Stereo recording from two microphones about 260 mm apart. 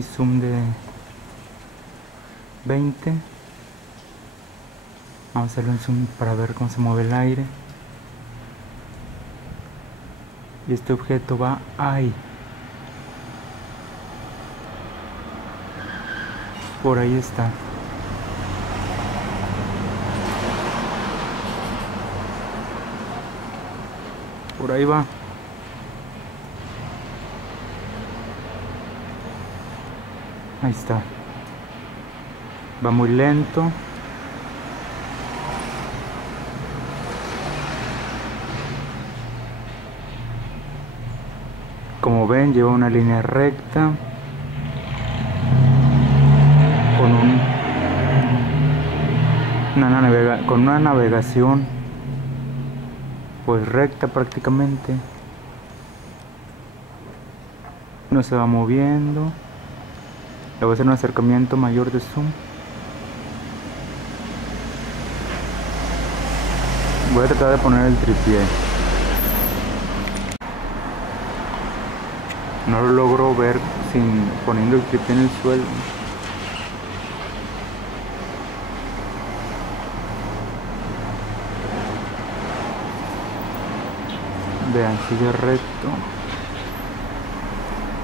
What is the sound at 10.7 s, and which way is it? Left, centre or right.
Speech, centre.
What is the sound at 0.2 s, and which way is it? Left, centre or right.
Speech, centre.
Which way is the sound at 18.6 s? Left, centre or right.
Right.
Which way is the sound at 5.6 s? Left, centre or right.
Centre.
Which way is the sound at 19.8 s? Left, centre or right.
Centre.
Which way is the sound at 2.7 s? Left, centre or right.
Centre.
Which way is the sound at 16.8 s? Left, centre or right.
Centre.